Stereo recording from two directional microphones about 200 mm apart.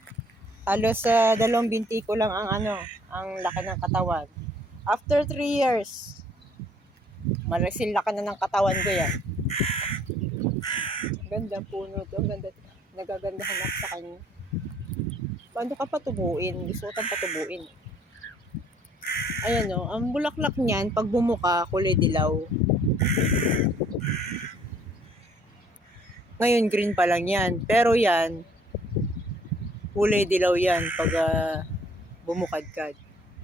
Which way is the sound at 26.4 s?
15° right (ahead or behind).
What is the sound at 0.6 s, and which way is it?
Speech, 10° right (ahead or behind).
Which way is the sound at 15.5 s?
15° right (ahead or behind).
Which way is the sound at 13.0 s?
15° right (ahead or behind).